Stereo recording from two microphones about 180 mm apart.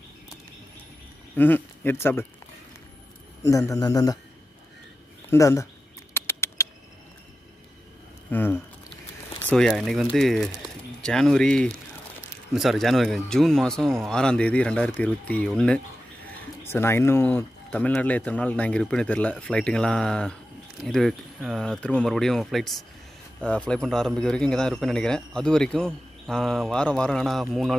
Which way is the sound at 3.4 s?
15° left (ahead or behind).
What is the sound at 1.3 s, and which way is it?
Speech, 10° left (ahead or behind).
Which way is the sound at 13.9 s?
5° left (ahead or behind).